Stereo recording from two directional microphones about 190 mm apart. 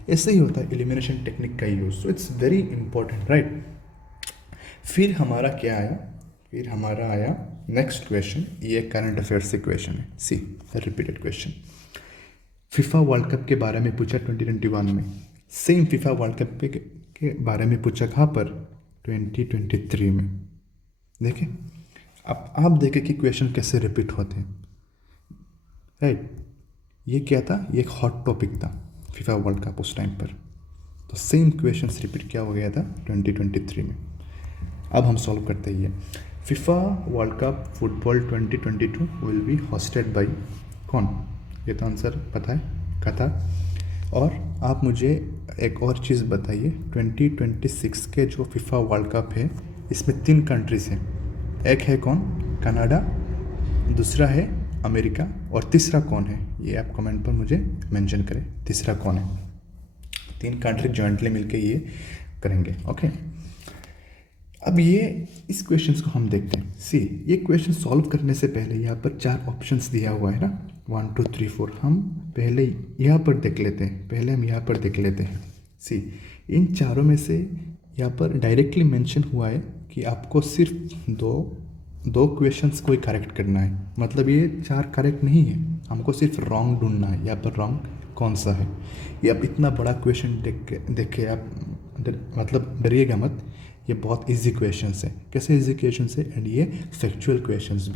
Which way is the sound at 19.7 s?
35° left (ahead or behind).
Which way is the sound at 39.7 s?
40° left (ahead or behind).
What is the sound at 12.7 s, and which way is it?
A man's voice, 30° left (ahead or behind).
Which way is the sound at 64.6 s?
40° left (ahead or behind).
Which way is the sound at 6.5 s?
45° left (ahead or behind).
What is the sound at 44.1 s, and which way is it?
A man's voice, 40° left (ahead or behind).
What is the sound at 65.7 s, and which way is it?
Speech, 25° left (ahead or behind).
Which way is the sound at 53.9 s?
40° left (ahead or behind).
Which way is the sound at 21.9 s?
40° left (ahead or behind).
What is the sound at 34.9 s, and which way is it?
Speech, 35° left (ahead or behind).